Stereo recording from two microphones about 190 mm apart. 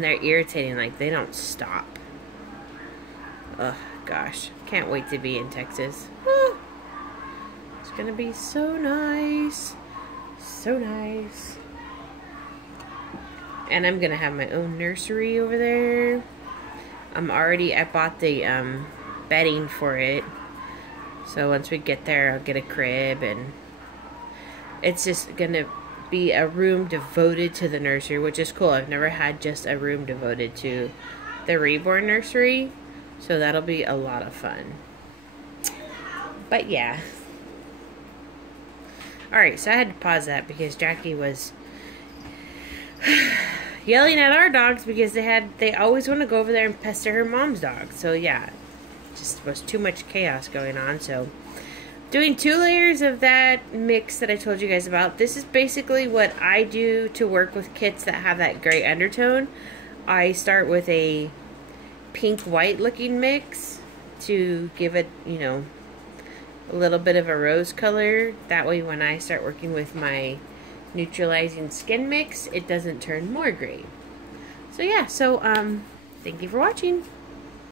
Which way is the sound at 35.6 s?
55° right (ahead or behind).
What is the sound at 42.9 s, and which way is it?
Speech, 60° right (ahead or behind).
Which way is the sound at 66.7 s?
60° right (ahead or behind).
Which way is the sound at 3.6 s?
60° right (ahead or behind).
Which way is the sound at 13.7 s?
60° right (ahead or behind).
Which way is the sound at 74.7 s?
55° right (ahead or behind).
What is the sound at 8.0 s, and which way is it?
Speech, 55° right (ahead or behind).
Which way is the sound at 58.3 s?
60° right (ahead or behind).